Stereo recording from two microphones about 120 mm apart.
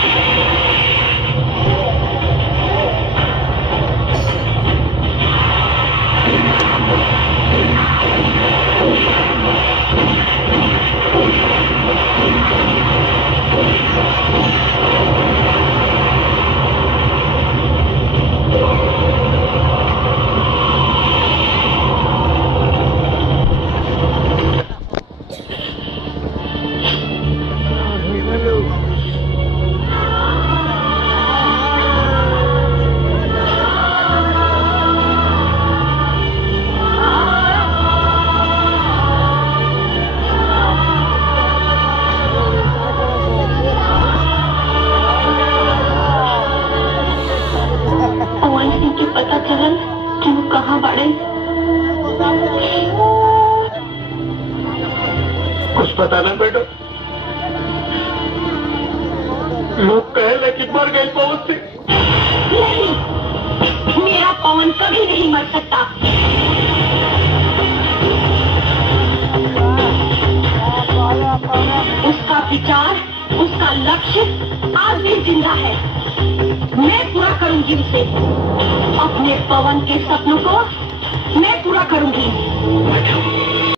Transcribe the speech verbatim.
कुछ पता ना बेटो, लोग कहे कि मर गई पवन से। नहीं, मेरा पवन कभी नहीं मर सकता। उसका विचार, उसका लक्ष्य आज भी जिंदा है। मैं पूरा करूंगी उसे। अपने पवन के सपनों को मैं पूरा करूंगी।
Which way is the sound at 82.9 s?
45° right (ahead or behind).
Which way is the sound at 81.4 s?
45° right (ahead or behind).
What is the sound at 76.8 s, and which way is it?
Speech, 45° right (ahead or behind).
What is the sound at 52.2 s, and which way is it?
Music, 35° right (ahead or behind).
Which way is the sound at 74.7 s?
45° right (ahead or behind).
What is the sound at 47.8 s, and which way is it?
Music, 35° right (ahead or behind).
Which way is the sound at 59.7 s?
40° right (ahead or behind).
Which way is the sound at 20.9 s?
45° right (ahead or behind).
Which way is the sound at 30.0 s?
45° right (ahead or behind).